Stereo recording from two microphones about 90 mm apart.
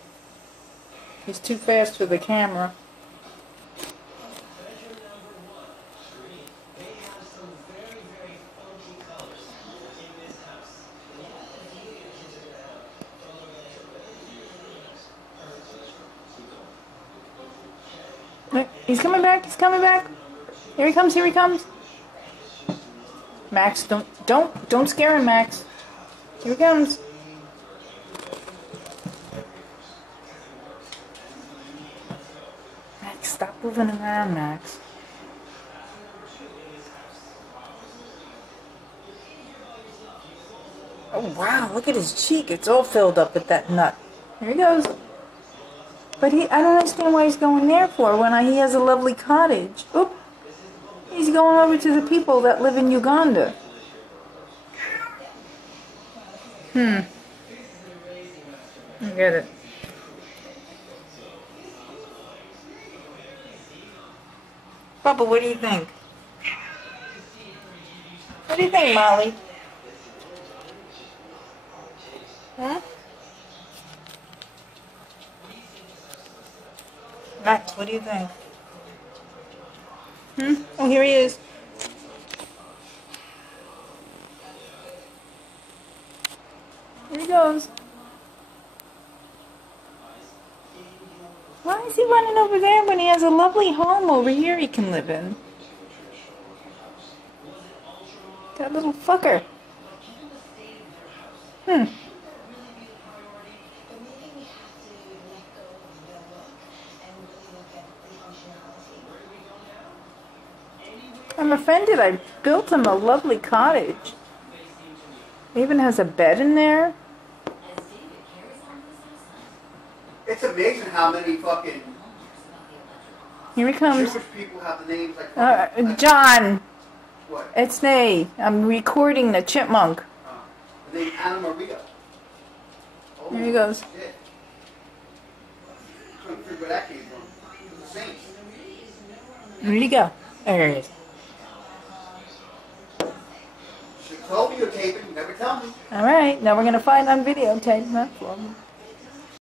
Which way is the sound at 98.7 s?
10° left (ahead or behind).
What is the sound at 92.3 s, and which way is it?
A woman's voice, 10° left (ahead or behind).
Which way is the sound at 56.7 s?
5° left (ahead or behind).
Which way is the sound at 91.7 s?
15° left (ahead or behind).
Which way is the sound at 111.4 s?
10° left (ahead or behind).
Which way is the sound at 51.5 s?
15° left (ahead or behind).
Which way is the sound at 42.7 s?
20° left (ahead or behind).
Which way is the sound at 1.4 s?
60° right (ahead or behind).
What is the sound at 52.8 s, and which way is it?
Speech, 35° left (ahead or behind).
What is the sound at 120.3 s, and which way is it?
A man's voice, 5° left (ahead or behind).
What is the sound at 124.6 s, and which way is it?
A man's voice, 5° left (ahead or behind).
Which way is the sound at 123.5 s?
10° right (ahead or behind).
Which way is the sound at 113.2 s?
10° right (ahead or behind).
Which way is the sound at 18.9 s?
50° left (ahead or behind).